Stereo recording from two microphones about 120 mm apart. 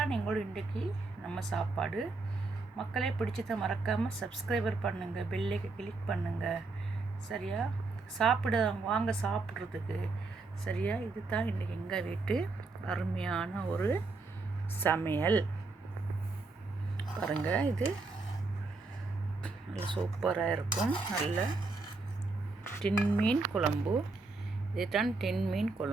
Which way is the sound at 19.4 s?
10° left (ahead or behind).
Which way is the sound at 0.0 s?
5° left (ahead or behind).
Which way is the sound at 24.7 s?
Centre (ahead or behind).